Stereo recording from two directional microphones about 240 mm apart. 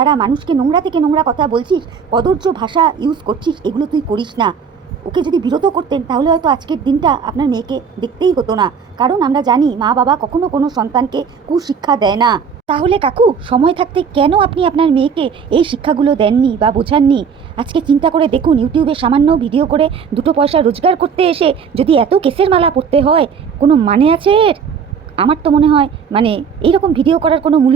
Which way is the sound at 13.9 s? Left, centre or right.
Right.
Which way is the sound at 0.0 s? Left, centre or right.
Centre.